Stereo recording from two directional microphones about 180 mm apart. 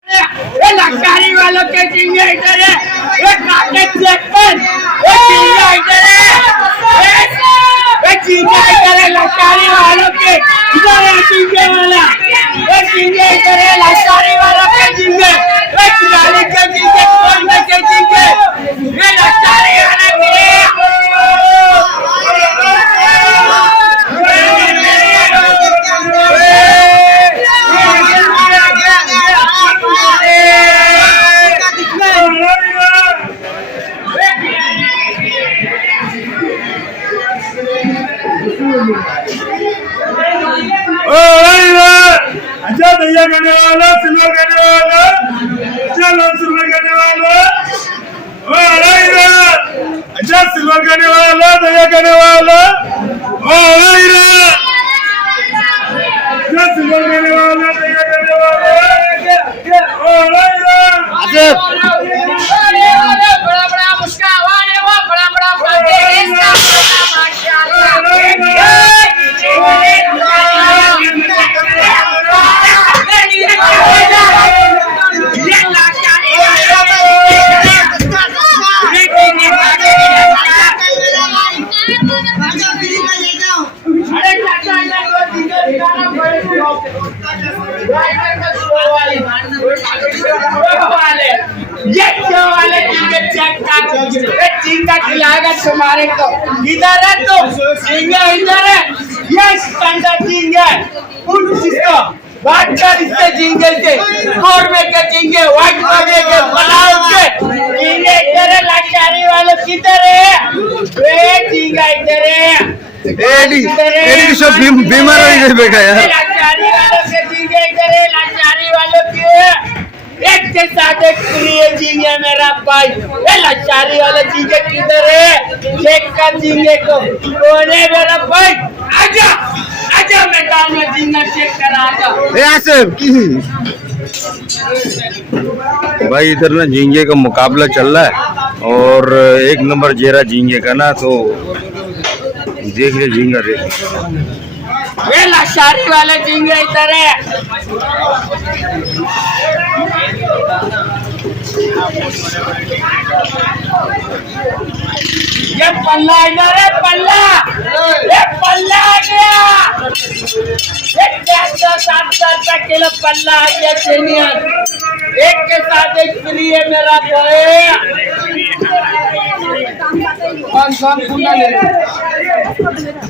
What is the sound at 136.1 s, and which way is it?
Speech, 15° right (ahead or behind).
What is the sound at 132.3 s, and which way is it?
A man's voice, 10° left (ahead or behind).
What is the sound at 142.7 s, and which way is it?
Speech, 15° right (ahead or behind).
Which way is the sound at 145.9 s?
20° right (ahead or behind).